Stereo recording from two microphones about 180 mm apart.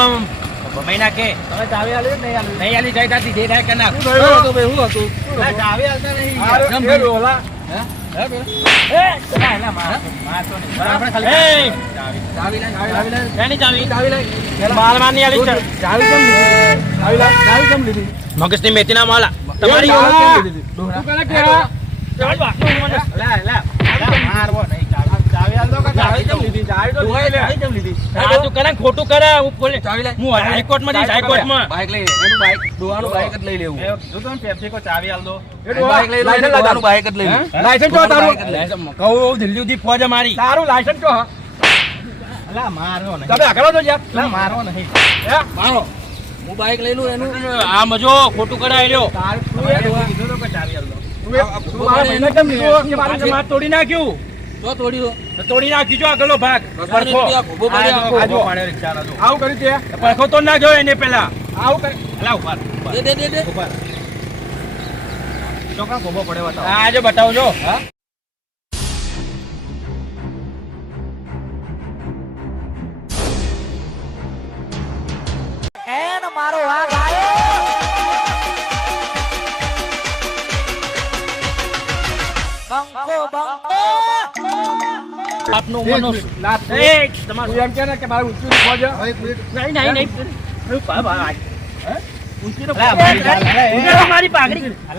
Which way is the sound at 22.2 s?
5° right (ahead or behind).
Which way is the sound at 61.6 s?
15° right (ahead or behind).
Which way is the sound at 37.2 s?
40° left (ahead or behind).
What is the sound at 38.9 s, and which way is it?
Speech, 15° left (ahead or behind).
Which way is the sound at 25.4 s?
15° left (ahead or behind).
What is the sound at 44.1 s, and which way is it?
Speech, 10° left (ahead or behind).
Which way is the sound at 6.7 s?
Centre (ahead or behind).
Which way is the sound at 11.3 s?
5° right (ahead or behind).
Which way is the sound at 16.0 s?
55° left (ahead or behind).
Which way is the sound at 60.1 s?
5° left (ahead or behind).